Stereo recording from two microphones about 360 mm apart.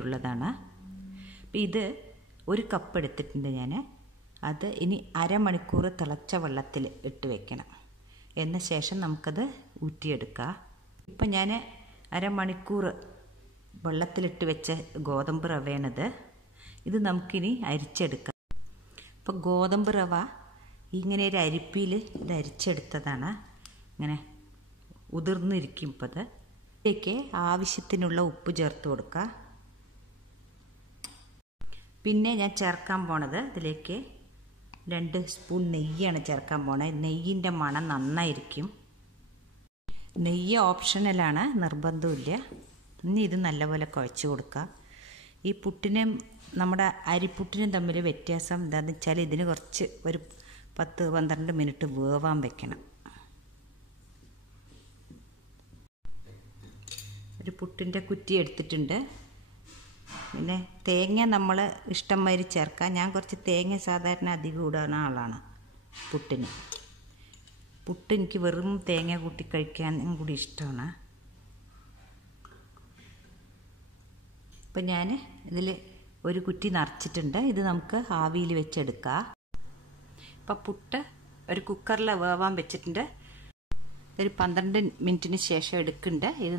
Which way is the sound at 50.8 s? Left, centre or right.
Right.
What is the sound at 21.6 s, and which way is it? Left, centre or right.
A woman's voice, centre.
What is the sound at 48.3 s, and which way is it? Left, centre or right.
A man's voice, right.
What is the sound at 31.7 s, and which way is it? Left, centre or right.
A woman's voice, centre.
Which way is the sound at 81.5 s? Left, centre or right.
Centre.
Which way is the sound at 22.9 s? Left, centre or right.
Centre.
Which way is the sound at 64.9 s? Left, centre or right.
Right.